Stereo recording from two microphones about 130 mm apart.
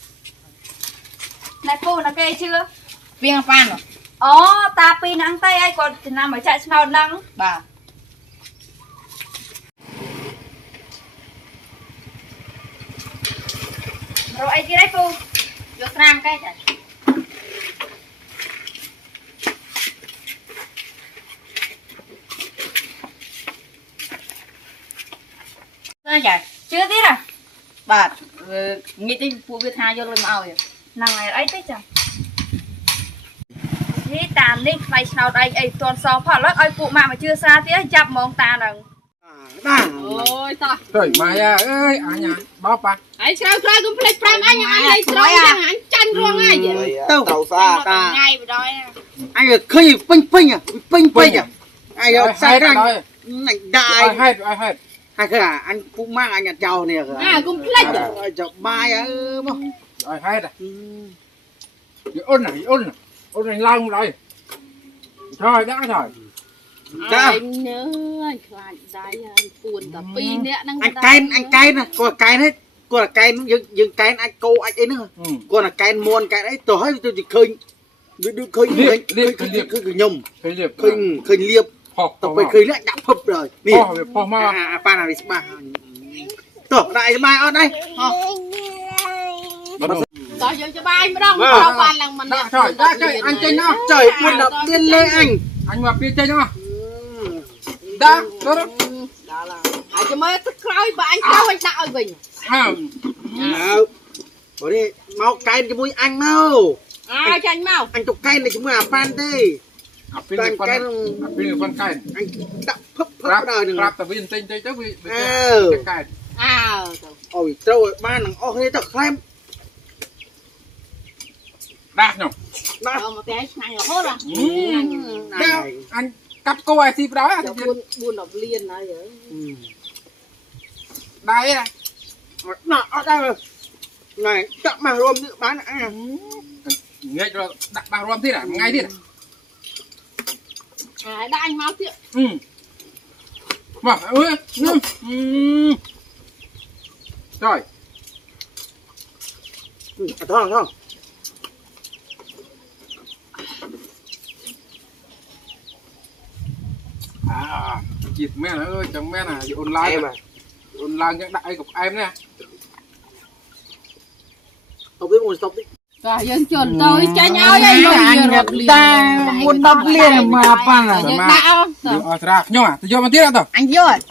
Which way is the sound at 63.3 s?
30° right (ahead or behind).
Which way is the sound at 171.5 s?
50° left (ahead or behind).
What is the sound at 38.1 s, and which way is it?
Speech, 20° right (ahead or behind).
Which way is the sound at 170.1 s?
35° right (ahead or behind).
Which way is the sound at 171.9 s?
25° left (ahead or behind).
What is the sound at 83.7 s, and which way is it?
Speech, 30° right (ahead or behind).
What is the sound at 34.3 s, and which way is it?
A woman's voice, 5° right (ahead or behind).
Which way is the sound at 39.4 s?
Centre (ahead or behind).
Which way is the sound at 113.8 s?
5° right (ahead or behind).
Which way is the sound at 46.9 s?
5° right (ahead or behind).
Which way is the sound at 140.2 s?
5° left (ahead or behind).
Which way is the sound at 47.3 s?
15° right (ahead or behind).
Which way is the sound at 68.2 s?
25° right (ahead or behind).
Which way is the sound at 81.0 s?
5° right (ahead or behind).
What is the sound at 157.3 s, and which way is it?
Livestock, 10° right (ahead or behind).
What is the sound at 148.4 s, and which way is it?
Cutlery, 5° left (ahead or behind).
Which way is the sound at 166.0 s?
30° left (ahead or behind).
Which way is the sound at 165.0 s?
5° left (ahead or behind).